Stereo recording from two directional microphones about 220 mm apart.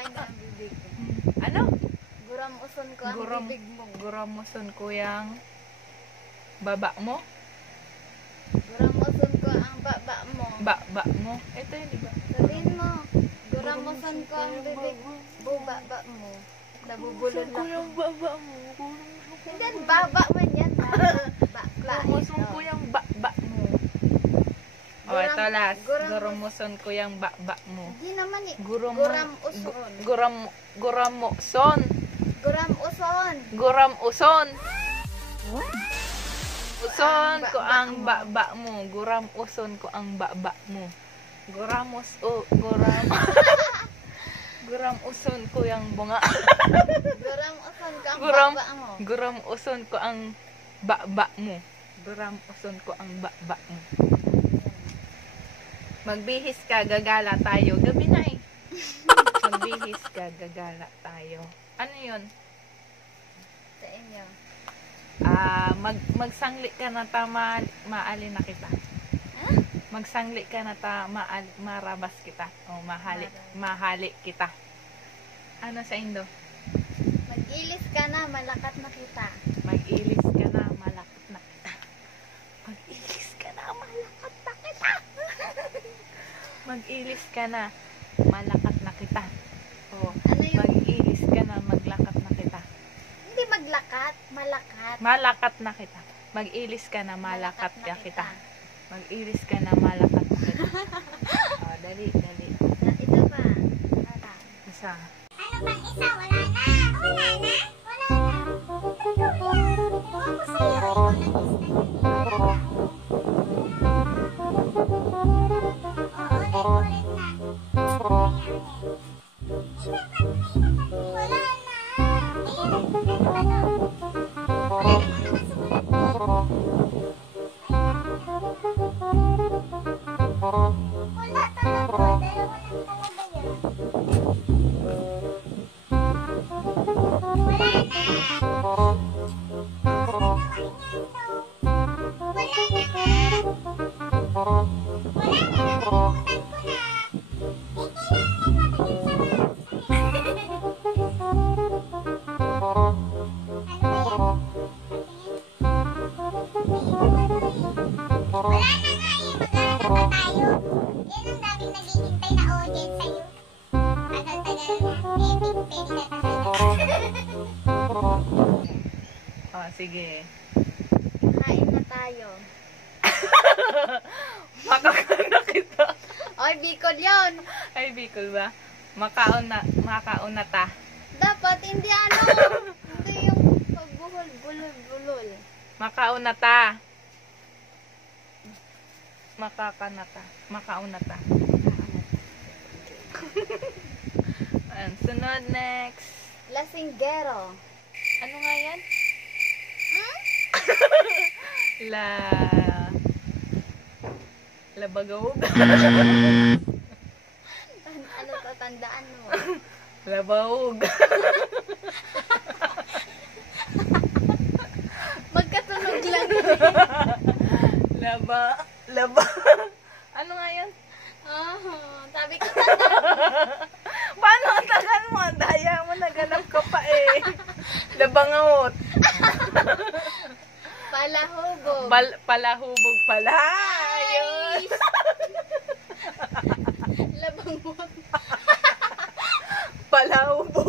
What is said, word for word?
Ano? Guramuson ko ang Guram, bibig mo. Guramuson ko yung baba mo? Guramuson ko ang baba mo. Baba mo? Ito yun, diba? Sabihin mo. Guramuson ko ang bibig mo. Bubaba mo. Nabubulon lang. Guramuson ko yung baba mo. Hindi, baba man yan. Guramuson ko yung baba mo. O, ito last. Guramuson ko yung baba mo. Hindi naman eh. Guramuson. Guram, guramuson. Guramuson. Guramuson. Uson ko ang baba mo. Guramuson ko ang baba mo. Guramos o guram. Guramuson ko yung bunga. Guramuson ko ang baba mo. Guramuson ko ang baba mo. Guramuson ko ang baba mo. Magbihis ka, gagala tayo. Gabi na eh. Magbihis ka, gagala tayo. Ano yun? Sa inyo. Ah, uh, mag magsangli ka na ta ma maali na kita. Huh? Magsangli ka na ta maali, marabas kita. O mahali mahali kita. Ano sa Indo? Mag-ilis ka na, malakat na kita. Mag-ilis ka na, malakat na kita. Mag-ilis ka na, malakat na kita. Mag-ilis ka na, malakat na kita. O, ano mag-ilis ka na, maglakat na kita. Hindi maglakat, malakat. Malakat na kita. Mag-ilis ka na, malakat, malakat na kita. kita. Mag-ilis ka na, malakat na kita. O, dali, dali. Ito pa. Tata. Isa. Ano ba isa? Wala na. Wala na. Wala na. Ako sa'yo. Ulit na. Wala na. Wala talaga. Dalawa lang talaga yan. Wala na. Oh, sige. Kain na tayo. Makakaon na kita. Ay, Bicol yun. Ay, Bicol ba? Makaon na, makaon na ta. Dapat, hindi ano. Hindi yung pagbuhol, bulol, bulol. Makaon na ta. Makakan na ta. Makaon na ta. Ayan, sunod, next. Lasinggero. Ano nga yan? Hmm? La... Labagawog. Ano to, tandaan mo? Labawog. Magkatunog lang. Laba... Laba... Ano nga yan? Oh, sabi ko tandaan. Paano ang tagal mo? Ang daya mo, naganap ka pa eh. Labangawot. Palahubog. Bal palahubog pala. Ayos. Labangot. Palahubog.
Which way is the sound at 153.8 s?
Centre (ahead or behind).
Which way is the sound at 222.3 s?
10° right (ahead or behind).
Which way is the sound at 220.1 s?
15° right (ahead or behind).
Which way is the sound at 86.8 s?
10° right (ahead or behind).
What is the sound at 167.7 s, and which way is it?
Music, centre (ahead or behind).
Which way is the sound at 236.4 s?
10° right (ahead or behind).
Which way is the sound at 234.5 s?
15° right (ahead or behind).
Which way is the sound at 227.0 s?
20° left (ahead or behind).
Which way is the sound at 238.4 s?
20° left (ahead or behind).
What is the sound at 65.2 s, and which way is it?
Sheep, 10° right (ahead or behind).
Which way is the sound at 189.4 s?
10° right (ahead or behind).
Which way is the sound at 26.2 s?
10° right (ahead or behind).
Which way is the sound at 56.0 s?
10° right (ahead or behind).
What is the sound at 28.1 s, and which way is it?
Speech, 15° left (ahead or behind).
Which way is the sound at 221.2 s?
20° left (ahead or behind).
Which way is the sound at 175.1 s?
10° right (ahead or behind).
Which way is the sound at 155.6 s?
Centre (ahead or behind).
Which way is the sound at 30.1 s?
5° right (ahead or behind).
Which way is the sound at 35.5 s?
Centre (ahead or behind).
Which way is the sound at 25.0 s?
Centre (ahead or behind).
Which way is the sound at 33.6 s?
5° right (ahead or behind).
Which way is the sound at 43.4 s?
15° left (ahead or behind).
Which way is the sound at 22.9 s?
10° right (ahead or behind).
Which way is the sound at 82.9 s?
10° right (ahead or behind).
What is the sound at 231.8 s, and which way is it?
Speech, 5° right (ahead or behind).